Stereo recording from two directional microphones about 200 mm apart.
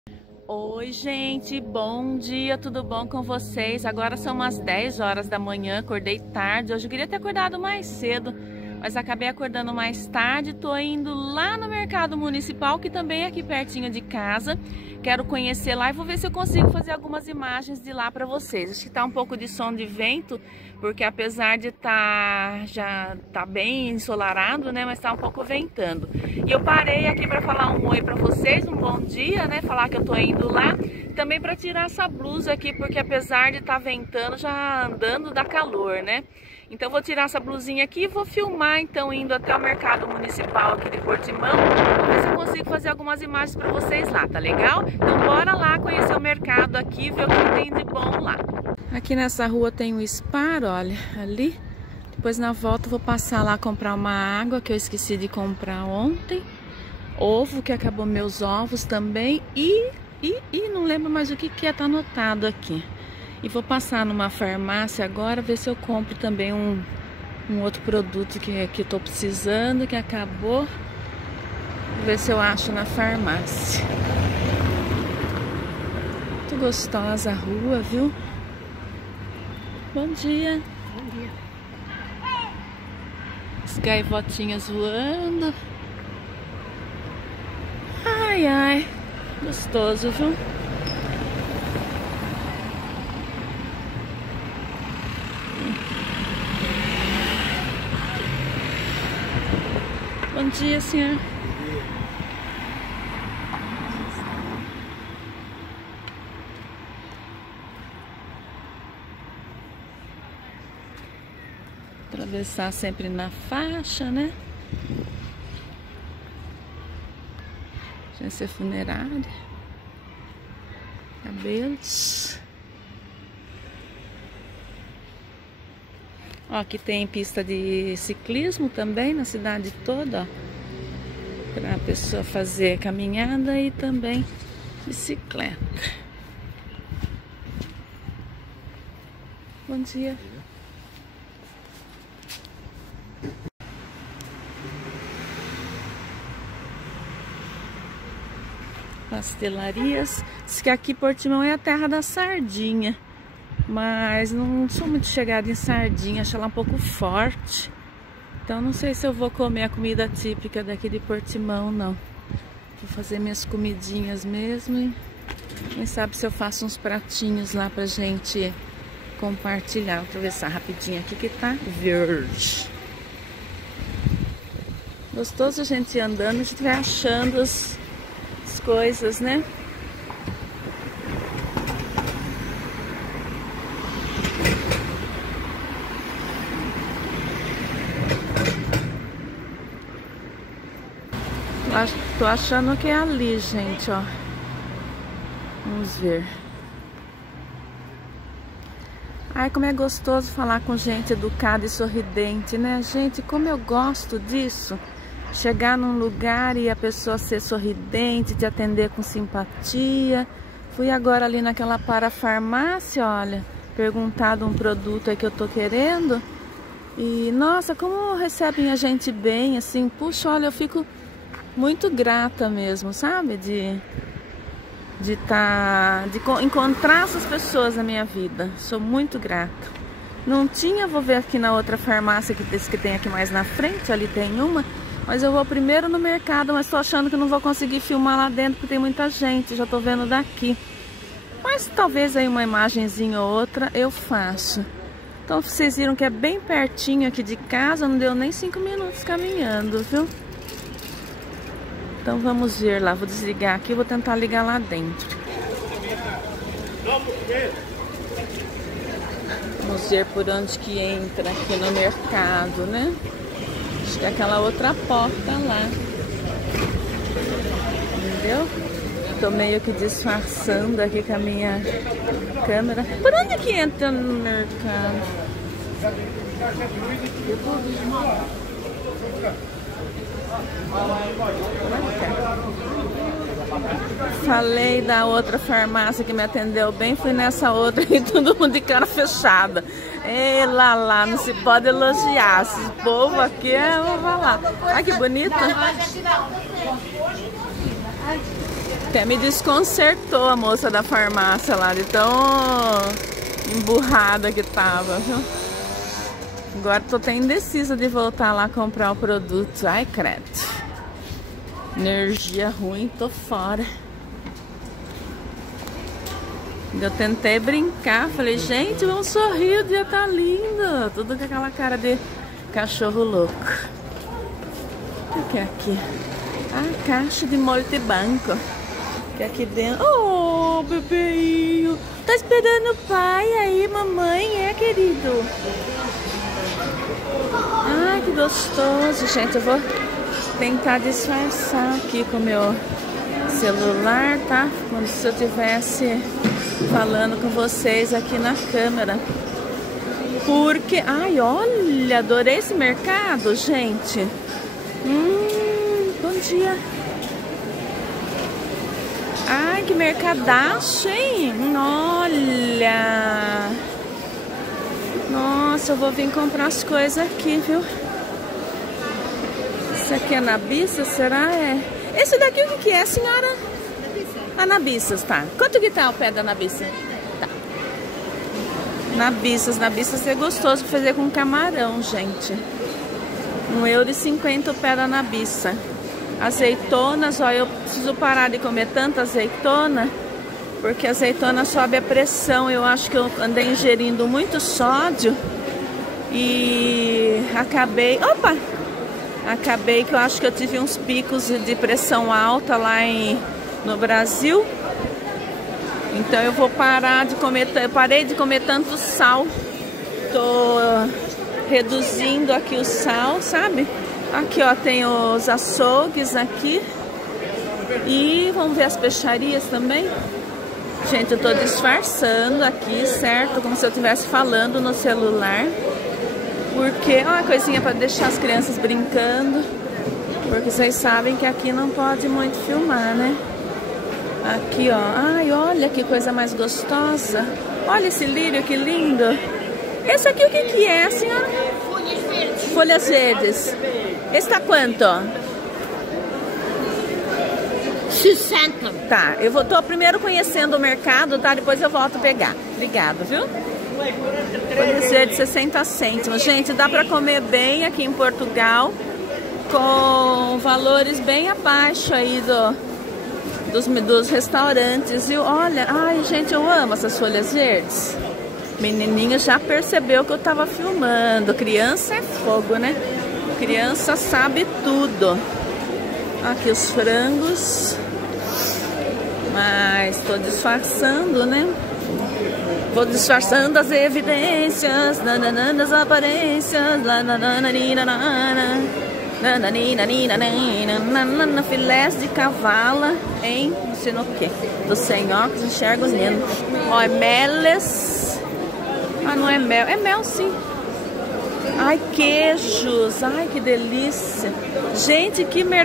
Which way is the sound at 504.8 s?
10° left (ahead or behind).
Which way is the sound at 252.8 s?
5° left (ahead or behind).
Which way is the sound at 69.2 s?
5° right (ahead or behind).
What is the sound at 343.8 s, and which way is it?
Speech, 10° left (ahead or behind).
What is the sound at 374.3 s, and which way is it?
A woman's voice, 15° left (ahead or behind).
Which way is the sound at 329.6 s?
15° right (ahead or behind).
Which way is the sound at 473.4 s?
Centre (ahead or behind).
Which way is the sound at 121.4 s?
15° right (ahead or behind).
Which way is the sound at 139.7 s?
15° right (ahead or behind).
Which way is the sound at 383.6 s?
15° left (ahead or behind).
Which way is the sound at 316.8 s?
Centre (ahead or behind).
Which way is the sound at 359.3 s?
Centre (ahead or behind).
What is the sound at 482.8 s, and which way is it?
Speech, centre (ahead or behind).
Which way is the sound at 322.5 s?
5° left (ahead or behind).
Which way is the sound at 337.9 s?
5° left (ahead or behind).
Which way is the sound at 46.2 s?
Centre (ahead or behind).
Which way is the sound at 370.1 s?
10° left (ahead or behind).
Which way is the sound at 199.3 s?
10° left (ahead or behind).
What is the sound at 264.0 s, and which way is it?
Speech, 20° left (ahead or behind).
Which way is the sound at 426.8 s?
5° left (ahead or behind).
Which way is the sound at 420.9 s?
10° left (ahead or behind).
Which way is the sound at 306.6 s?
15° left (ahead or behind).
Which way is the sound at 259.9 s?
20° left (ahead or behind).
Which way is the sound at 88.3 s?
10° right (ahead or behind).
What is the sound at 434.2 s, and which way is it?
A woman's voice, 10° left (ahead or behind).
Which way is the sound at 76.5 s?
15° right (ahead or behind).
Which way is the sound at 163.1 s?
15° right (ahead or behind).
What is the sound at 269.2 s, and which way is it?
A woman's voice, 15° left (ahead or behind).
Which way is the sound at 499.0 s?
5° left (ahead or behind).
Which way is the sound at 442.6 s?
15° left (ahead or behind).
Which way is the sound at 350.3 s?
Centre (ahead or behind).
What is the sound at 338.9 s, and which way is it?
Speech, centre (ahead or behind).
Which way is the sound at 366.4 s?
Centre (ahead or behind).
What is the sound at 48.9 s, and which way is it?
Speech, centre (ahead or behind).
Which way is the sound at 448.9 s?
10° left (ahead or behind).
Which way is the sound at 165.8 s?
15° right (ahead or behind).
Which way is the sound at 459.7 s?
15° left (ahead or behind).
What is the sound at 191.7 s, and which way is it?
Speech, 5° left (ahead or behind).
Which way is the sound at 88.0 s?
15° right (ahead or behind).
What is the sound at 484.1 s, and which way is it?
Music, 10° left (ahead or behind).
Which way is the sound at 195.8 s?
10° left (ahead or behind).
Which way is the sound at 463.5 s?
15° left (ahead or behind).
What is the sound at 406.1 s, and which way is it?
Speech, 5° left (ahead or behind).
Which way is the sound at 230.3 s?
10° left (ahead or behind).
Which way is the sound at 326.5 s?
10° left (ahead or behind).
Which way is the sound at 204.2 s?
10° left (ahead or behind).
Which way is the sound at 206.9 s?
15° left (ahead or behind).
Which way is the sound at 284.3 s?
15° left (ahead or behind).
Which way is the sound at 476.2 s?
15° left (ahead or behind).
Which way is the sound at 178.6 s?
10° right (ahead or behind).